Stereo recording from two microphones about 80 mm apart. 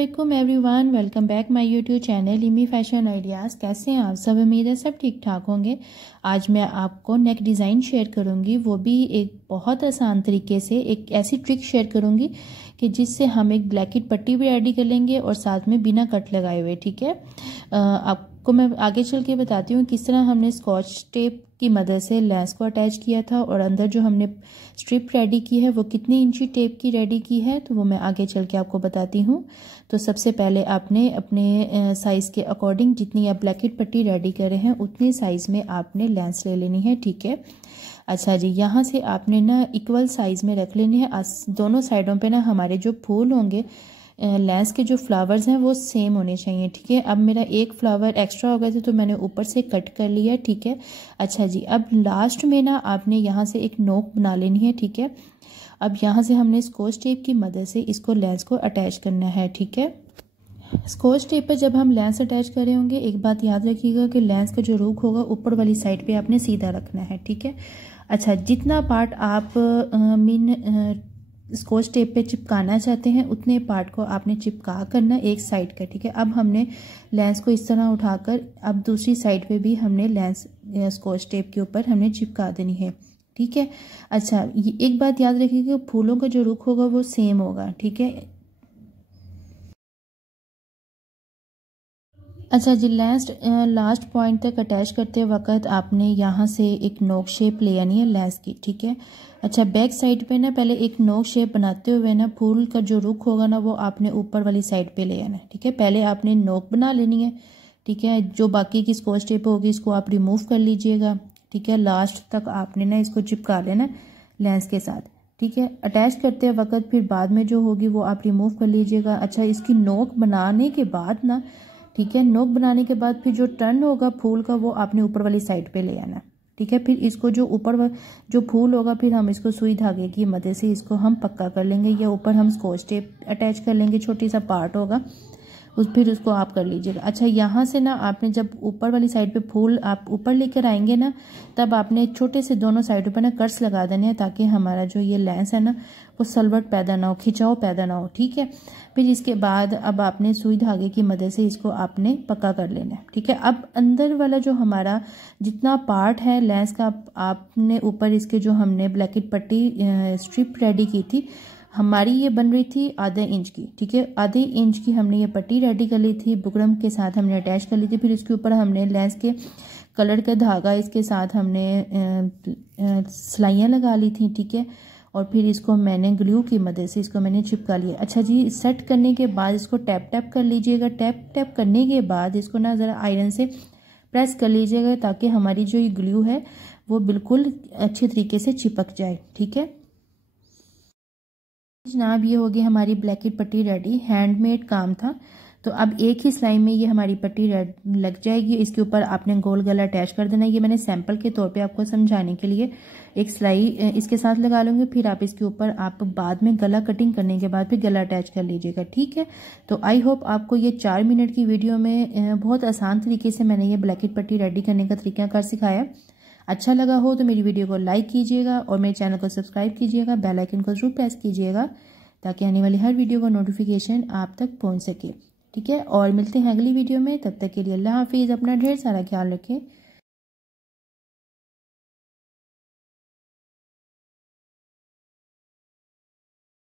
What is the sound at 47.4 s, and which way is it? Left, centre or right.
A woman's voice, right.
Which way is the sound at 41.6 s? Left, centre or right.
Right.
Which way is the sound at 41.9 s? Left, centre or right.
Right.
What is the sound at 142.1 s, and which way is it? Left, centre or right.
A woman's voice, right.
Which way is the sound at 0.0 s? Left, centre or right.
Right.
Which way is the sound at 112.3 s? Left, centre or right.
Right.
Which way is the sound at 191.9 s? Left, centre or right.
Right.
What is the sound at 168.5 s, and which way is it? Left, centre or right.
A woman's voice, right.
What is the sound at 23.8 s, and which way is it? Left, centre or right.
A woman's voice, right.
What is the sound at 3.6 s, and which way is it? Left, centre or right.
A woman's voice, right.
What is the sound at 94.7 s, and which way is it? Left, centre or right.
A woman's voice, right.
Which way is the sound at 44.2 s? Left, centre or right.
Right.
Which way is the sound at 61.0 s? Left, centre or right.
Right.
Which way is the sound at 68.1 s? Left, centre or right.
Right.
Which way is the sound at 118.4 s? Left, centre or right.
Right.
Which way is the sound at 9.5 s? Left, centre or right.
Right.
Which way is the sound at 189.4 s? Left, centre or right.
Right.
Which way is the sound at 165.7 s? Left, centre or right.
Right.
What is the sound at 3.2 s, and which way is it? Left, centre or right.
A woman's voice, right.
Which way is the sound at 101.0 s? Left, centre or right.
Right.